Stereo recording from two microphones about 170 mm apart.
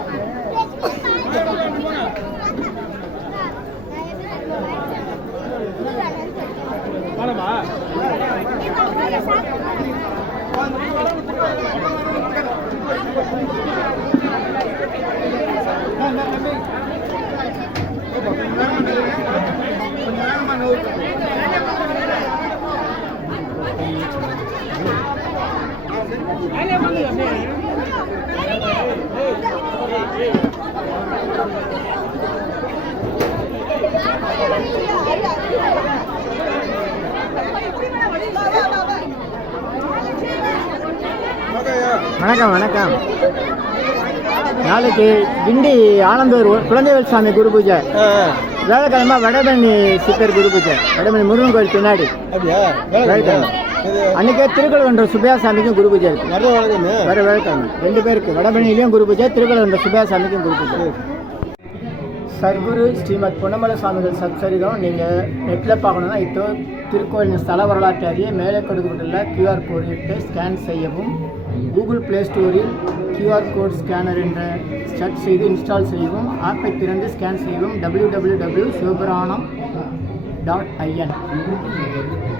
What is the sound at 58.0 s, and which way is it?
A man's voice, 30° right (ahead or behind).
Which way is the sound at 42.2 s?
10° right (ahead or behind).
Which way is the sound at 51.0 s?
15° right (ahead or behind).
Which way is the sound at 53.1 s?
20° right (ahead or behind).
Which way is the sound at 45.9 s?
15° right (ahead or behind).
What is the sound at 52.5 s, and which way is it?
Speech, 50° right (ahead or behind).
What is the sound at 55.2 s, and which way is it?
Speech, 15° right (ahead or behind).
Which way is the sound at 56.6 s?
50° right (ahead or behind).